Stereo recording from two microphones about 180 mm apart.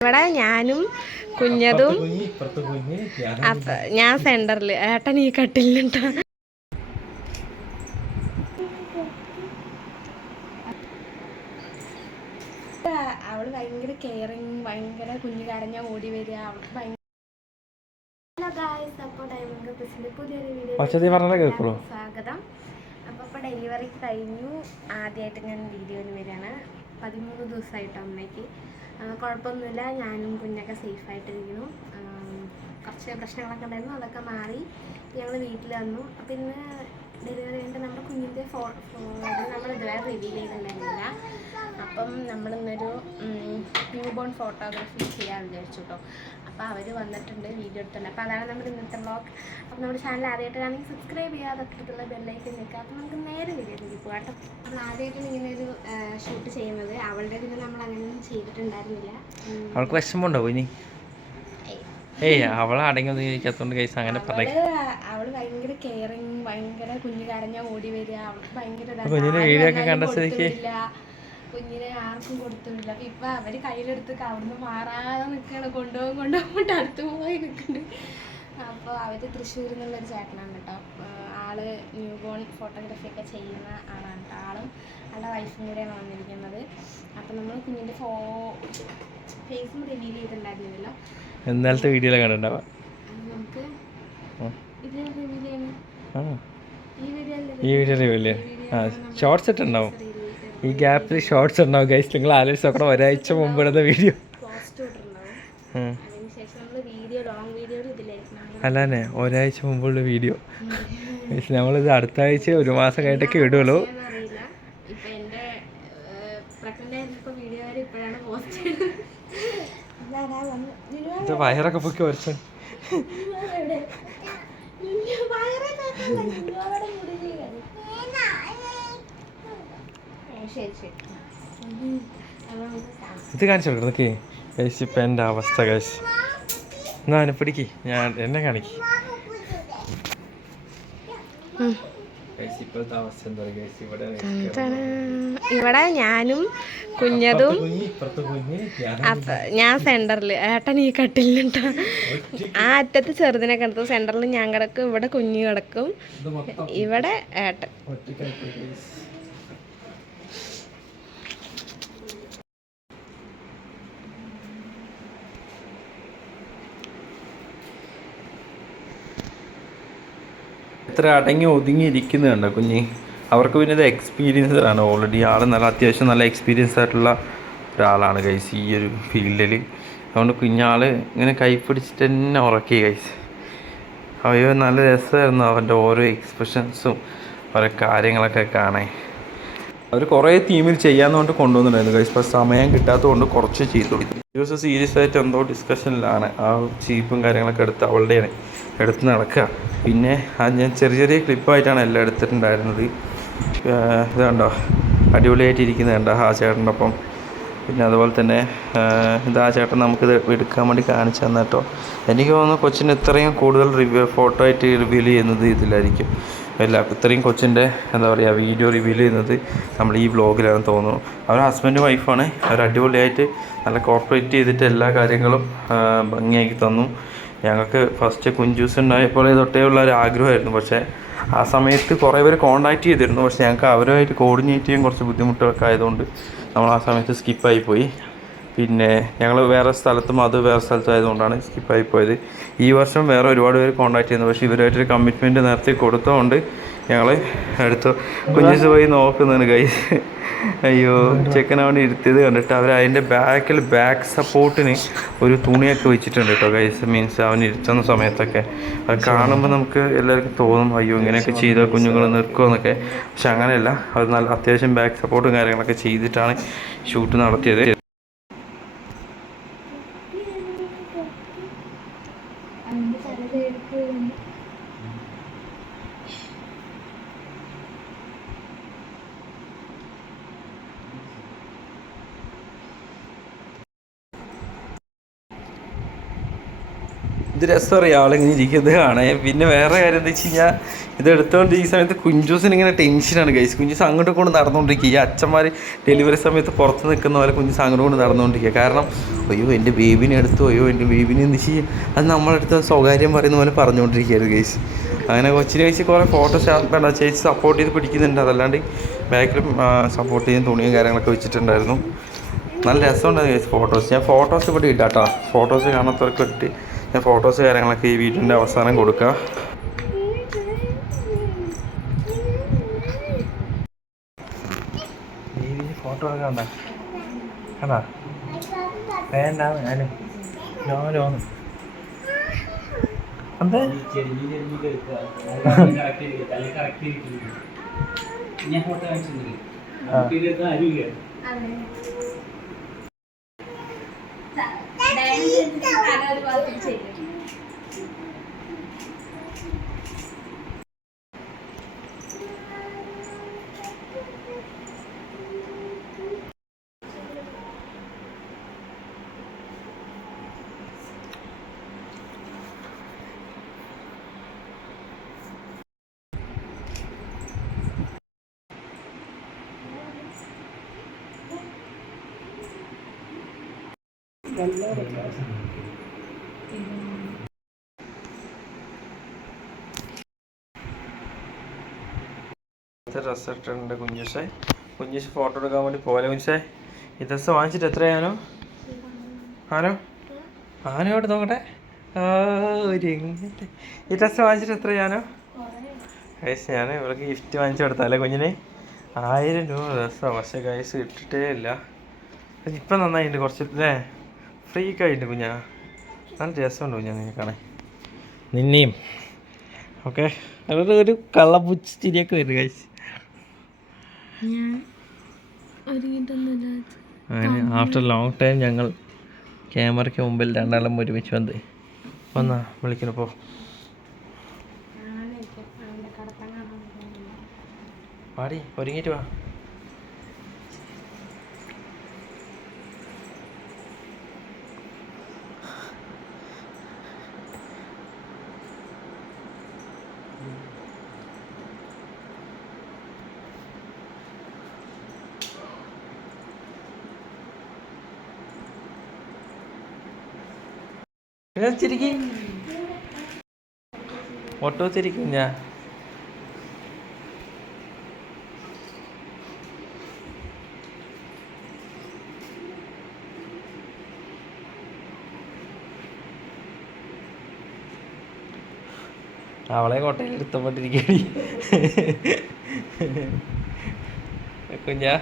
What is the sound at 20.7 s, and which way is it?
Speech, 25° left (ahead or behind).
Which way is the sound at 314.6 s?
20° left (ahead or behind).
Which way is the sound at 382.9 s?
Centre (ahead or behind).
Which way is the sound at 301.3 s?
10° right (ahead or behind).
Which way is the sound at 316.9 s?
15° right (ahead or behind).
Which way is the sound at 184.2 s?
Centre (ahead or behind).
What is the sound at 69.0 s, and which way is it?
A man's voice, 20° left (ahead or behind).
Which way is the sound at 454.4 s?
10° left (ahead or behind).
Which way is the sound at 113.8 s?
10° left (ahead or behind).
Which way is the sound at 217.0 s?
10° left (ahead or behind).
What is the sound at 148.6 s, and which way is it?
A woman's voice, 10° left (ahead or behind).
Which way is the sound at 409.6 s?
5° left (ahead or behind).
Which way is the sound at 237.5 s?
Centre (ahead or behind).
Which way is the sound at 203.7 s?
15° right (ahead or behind).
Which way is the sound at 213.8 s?
5° right (ahead or behind).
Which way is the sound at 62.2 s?
Centre (ahead or behind).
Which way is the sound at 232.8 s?
Centre (ahead or behind).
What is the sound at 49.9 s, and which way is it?
A woman's voice, 10° left (ahead or behind).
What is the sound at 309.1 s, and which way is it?
A man's voice, 10° right (ahead or behind).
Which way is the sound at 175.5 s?
5° right (ahead or behind).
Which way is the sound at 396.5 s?
15° left (ahead or behind).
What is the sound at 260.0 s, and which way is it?
A man's voice, 25° left (ahead or behind).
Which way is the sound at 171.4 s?
10° right (ahead or behind).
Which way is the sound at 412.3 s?
15° left (ahead or behind).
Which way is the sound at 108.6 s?
15° left (ahead or behind).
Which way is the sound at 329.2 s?
5° left (ahead or behind).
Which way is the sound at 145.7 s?
20° left (ahead or behind).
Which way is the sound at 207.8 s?
10° right (ahead or behind).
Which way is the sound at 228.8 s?
5° left (ahead or behind).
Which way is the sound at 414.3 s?
65° left (ahead or behind).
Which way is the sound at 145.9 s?
10° left (ahead or behind).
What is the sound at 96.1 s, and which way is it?
Speech, 30° left (ahead or behind).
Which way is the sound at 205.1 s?
Centre (ahead or behind).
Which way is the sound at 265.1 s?
5° right (ahead or behind).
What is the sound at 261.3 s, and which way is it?
Speech, 5° left (ahead or behind).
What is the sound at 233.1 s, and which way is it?
Speech, 15° right (ahead or behind).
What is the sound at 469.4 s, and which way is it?
A man's voice, 10° left (ahead or behind).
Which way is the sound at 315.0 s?
5° left (ahead or behind).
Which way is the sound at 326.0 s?
5° left (ahead or behind).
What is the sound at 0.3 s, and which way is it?
A woman's voice, 10° left (ahead or behind).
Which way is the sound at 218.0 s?
25° left (ahead or behind).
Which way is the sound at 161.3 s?
5° left (ahead or behind).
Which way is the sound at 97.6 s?
25° left (ahead or behind).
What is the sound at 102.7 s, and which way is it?
Speech, 15° left (ahead or behind).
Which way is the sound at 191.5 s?
10° right (ahead or behind).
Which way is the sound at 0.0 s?
20° left (ahead or behind).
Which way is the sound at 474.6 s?
Centre (ahead or behind).